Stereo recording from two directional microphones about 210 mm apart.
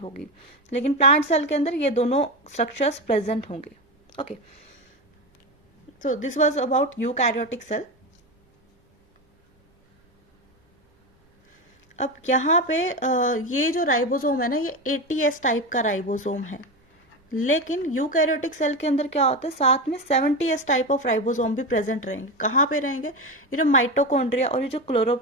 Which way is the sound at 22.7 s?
80° left.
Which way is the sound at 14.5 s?
90° left.